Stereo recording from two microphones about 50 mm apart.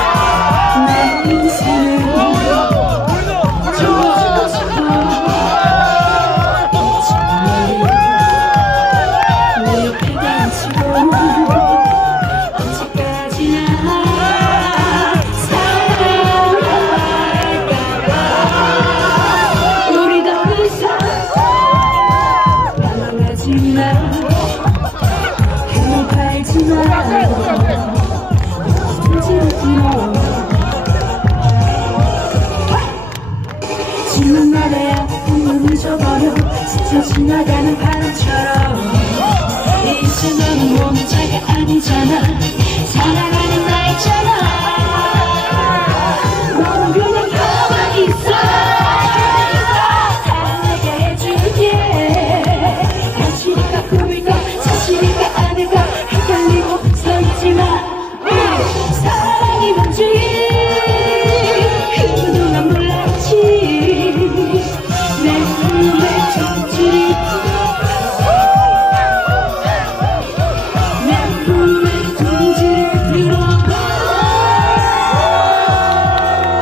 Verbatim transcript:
지는 날의 아픔을 잊어버려 스쳐 지나가는 바람처럼 이제 너는 몸자가 아니잖아 살아가는 나있잖아 너는 그냥 가만히 있어 다 내가 해줄게 현실일까 꿈일까 사실일까 아닐까 헷갈리고 서있지마 사랑이 뭔지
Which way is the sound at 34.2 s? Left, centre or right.
Left.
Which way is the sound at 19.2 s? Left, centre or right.
Centre.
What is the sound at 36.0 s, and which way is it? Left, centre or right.
Music, left.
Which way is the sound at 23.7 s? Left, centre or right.
Centre.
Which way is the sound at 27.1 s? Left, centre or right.
Centre.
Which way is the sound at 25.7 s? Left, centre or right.
Left.